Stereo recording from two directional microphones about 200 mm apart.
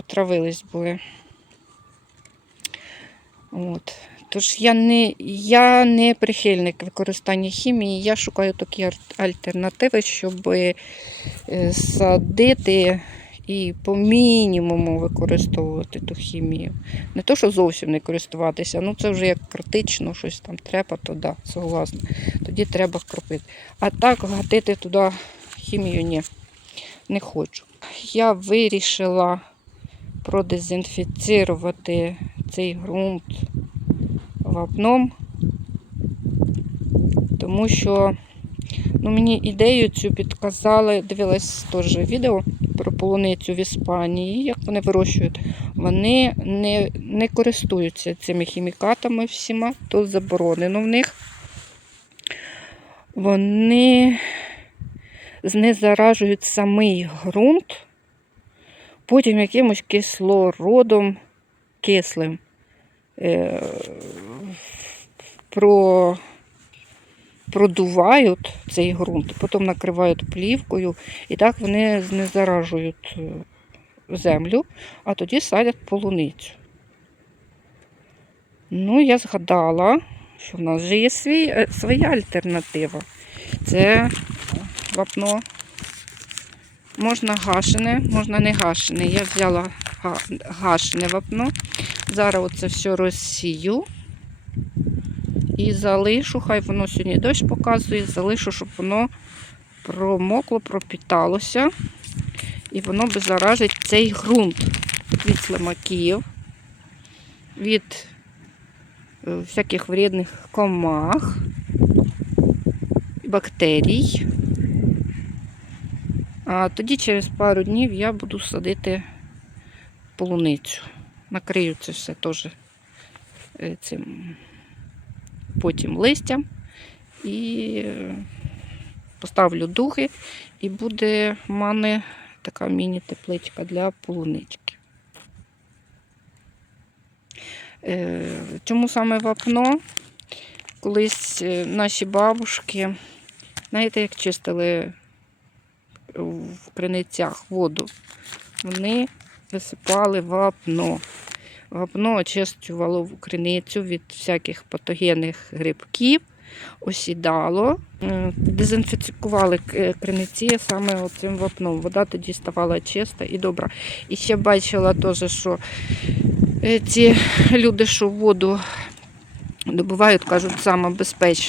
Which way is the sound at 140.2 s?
5° left (ahead or behind).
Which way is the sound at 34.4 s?
5° left (ahead or behind).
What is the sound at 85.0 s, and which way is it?
Speech, 35° right (ahead or behind).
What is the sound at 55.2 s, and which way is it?
Speech, 5° right (ahead or behind).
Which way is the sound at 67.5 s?
5° right (ahead or behind).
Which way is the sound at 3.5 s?
Centre (ahead or behind).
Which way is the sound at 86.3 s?
10° right (ahead or behind).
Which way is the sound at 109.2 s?
Centre (ahead or behind).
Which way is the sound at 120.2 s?
Centre (ahead or behind).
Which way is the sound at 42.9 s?
5° left (ahead or behind).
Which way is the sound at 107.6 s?
Centre (ahead or behind).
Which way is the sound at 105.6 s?
10° left (ahead or behind).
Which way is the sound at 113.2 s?
Centre (ahead or behind).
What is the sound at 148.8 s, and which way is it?
Speech, 5° left (ahead or behind).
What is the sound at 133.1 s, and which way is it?
Speech, 15° left (ahead or behind).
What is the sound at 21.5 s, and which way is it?
Speech, 20° left (ahead or behind).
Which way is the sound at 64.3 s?
5° right (ahead or behind).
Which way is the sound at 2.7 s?
Centre (ahead or behind).